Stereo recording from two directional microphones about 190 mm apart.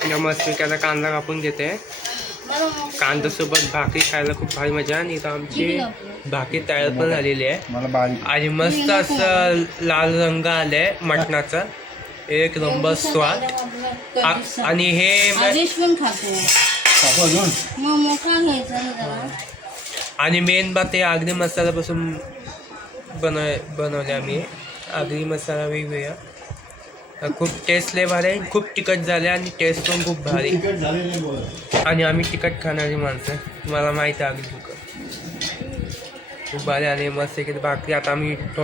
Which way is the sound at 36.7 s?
Centre (ahead or behind).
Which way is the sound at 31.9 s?
5° left (ahead or behind).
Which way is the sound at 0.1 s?
Centre (ahead or behind).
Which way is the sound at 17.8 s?
35° right (ahead or behind).